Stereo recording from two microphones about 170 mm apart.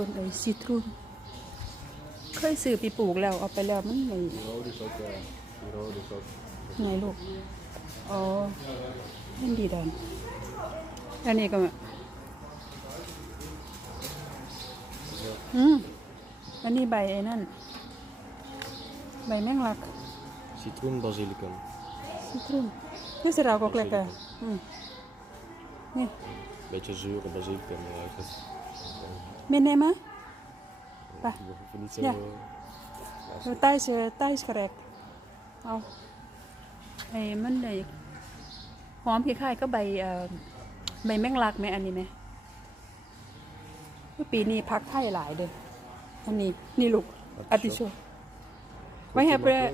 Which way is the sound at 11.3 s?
10° right (ahead or behind).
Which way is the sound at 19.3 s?
15° right (ahead or behind).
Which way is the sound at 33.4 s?
20° right (ahead or behind).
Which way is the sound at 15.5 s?
20° right (ahead or behind).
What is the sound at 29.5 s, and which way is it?
A woman's voice, 20° right (ahead or behind).